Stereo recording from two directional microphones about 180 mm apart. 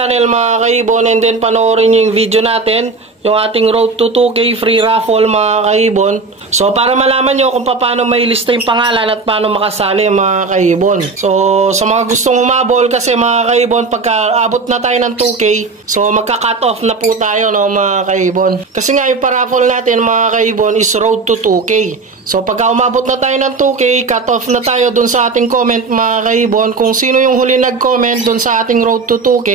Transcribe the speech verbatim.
channel mga kaibon, and then panoorin nyo yung video natin, yung ating Road to two K free raffle mga kaibon. So para malaman nyo kung paano may lista yung pangalan at paano makasali mga kaibon. So sa mga gustong umabol, kasi mga kaibon, pagka abot na tayo ng two K, so magka-cut off na po tayo, no mga kaibon. Kasi nga yung paraffle natin mga kaibon is Road to two K. So pagka umabot na tayo ng two K, cut off na tayo dun sa ating comment mga kaibon. Kung sino yung huli nag-comment dun sa ating Road to two K,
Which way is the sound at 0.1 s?
40° right (ahead or behind).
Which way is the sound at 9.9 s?
40° right (ahead or behind).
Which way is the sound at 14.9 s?
40° right (ahead or behind).